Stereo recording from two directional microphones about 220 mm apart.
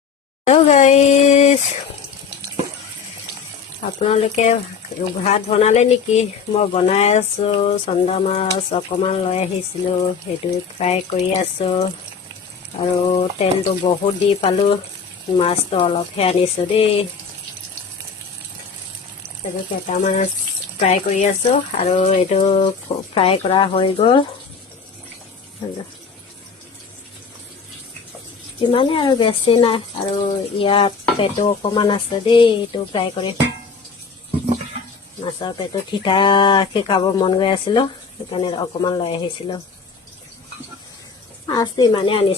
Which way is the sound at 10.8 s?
25° left (ahead or behind).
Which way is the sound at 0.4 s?
30° left (ahead or behind).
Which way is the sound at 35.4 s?
20° left (ahead or behind).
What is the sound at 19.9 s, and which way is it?
Speech, 35° left (ahead or behind).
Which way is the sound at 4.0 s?
30° left (ahead or behind).